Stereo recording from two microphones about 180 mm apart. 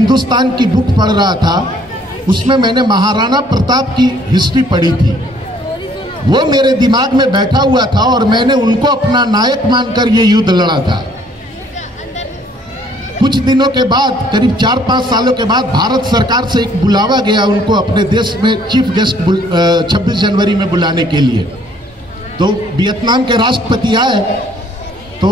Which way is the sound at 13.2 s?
25° right (ahead or behind).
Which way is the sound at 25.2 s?
25° right (ahead or behind).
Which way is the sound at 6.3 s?
25° right (ahead or behind).